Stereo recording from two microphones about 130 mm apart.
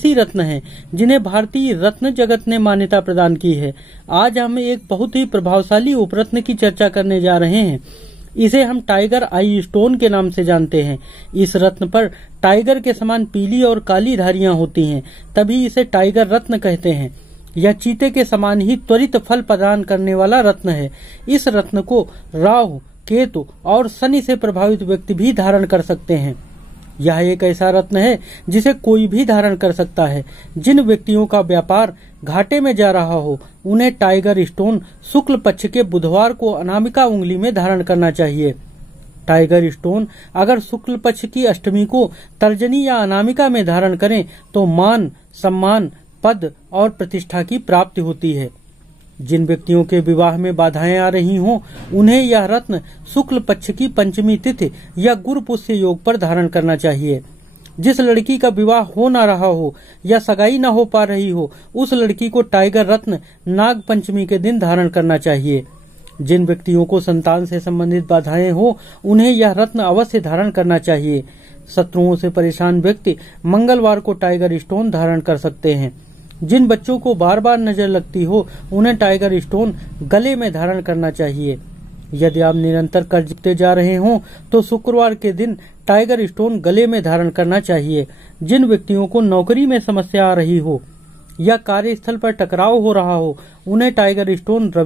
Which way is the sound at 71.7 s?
20° right (ahead or behind).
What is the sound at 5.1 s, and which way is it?
Speech, 15° right (ahead or behind).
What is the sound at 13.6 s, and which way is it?
Speech, 15° right (ahead or behind).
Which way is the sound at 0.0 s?
15° right (ahead or behind).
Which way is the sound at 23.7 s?
20° right (ahead or behind).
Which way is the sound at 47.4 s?
20° right (ahead or behind).